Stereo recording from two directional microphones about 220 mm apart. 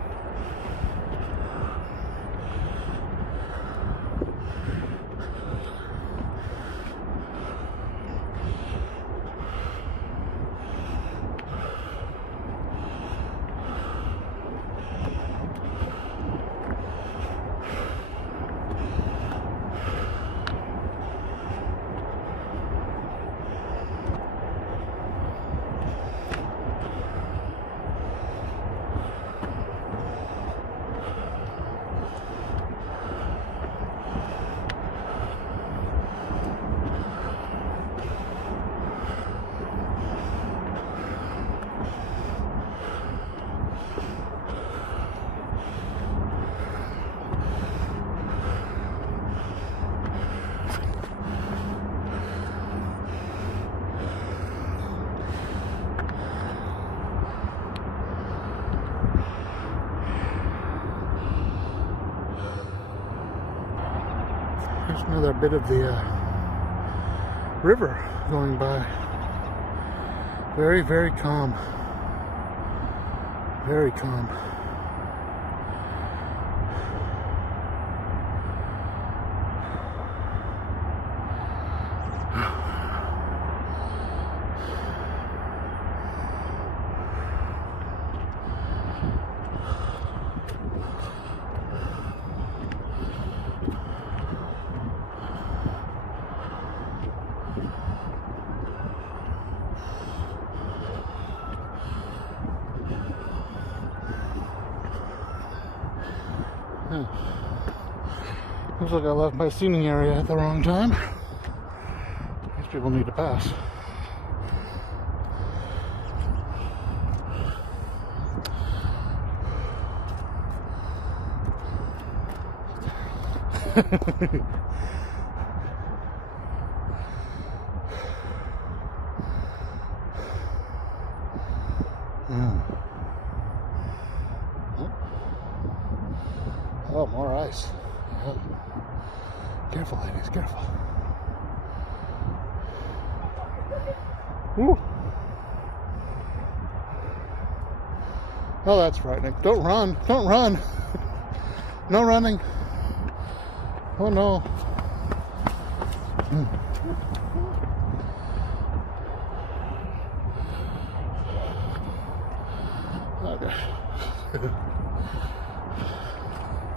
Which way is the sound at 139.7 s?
15° right (ahead or behind).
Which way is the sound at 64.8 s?
15° right (ahead or behind).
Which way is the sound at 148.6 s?
15° right (ahead or behind).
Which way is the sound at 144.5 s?
15° right (ahead or behind).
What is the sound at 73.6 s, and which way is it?
Speech, 10° right (ahead or behind).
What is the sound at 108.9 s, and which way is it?
Speech, centre (ahead or behind).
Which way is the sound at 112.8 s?
5° right (ahead or behind).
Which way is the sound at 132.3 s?
15° right (ahead or behind).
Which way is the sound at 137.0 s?
20° right (ahead or behind).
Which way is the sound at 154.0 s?
20° right (ahead or behind).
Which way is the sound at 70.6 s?
10° right (ahead or behind).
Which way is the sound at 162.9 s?
25° right (ahead or behind).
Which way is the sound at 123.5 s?
20° right (ahead or behind).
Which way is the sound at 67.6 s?
10° right (ahead or behind).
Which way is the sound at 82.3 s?
10° right (ahead or behind).